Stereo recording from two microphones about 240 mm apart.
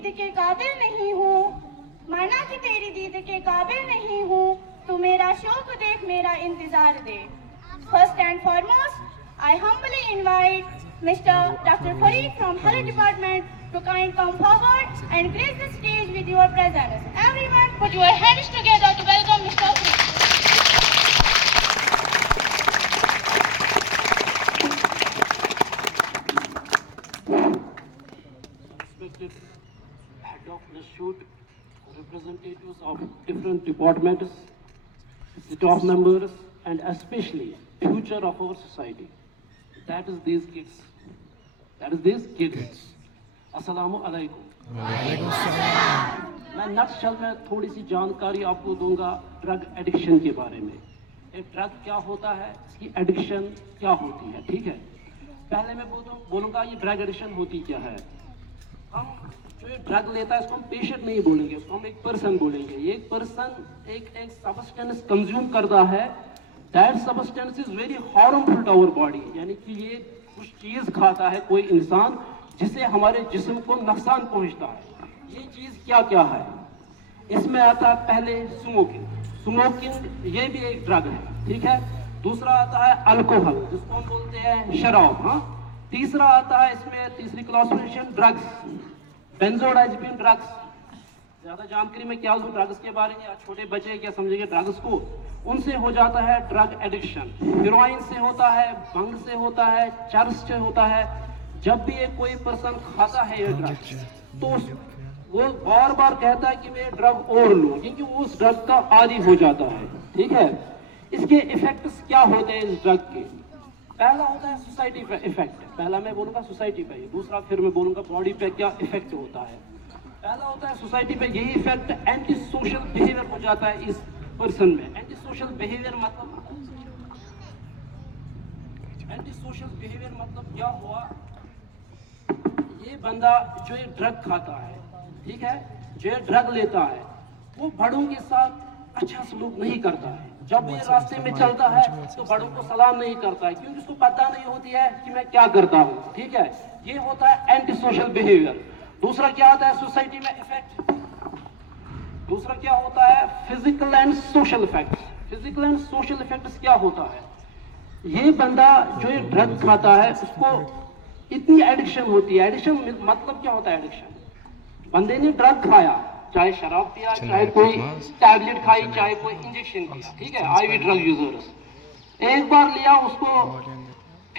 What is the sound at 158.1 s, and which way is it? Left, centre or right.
A man's voice, right.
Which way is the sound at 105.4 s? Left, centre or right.
Right.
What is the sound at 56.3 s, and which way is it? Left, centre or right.
A man's voice, right.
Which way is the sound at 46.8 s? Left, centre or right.
Right.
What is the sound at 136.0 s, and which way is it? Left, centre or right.
A man's voice, right.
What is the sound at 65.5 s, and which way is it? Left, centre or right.
A man's voice, right.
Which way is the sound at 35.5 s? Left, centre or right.
Right.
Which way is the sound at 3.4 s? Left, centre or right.
Right.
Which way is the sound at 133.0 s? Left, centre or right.
Right.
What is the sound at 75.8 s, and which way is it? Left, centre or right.
A man's voice, right.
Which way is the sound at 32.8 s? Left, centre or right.
Right.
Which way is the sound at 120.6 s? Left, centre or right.
Right.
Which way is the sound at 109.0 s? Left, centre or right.
Right.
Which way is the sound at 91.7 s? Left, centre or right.
Right.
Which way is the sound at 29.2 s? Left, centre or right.
Right.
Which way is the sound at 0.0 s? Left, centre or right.
Right.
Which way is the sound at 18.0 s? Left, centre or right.
Right.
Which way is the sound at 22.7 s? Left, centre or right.
Right.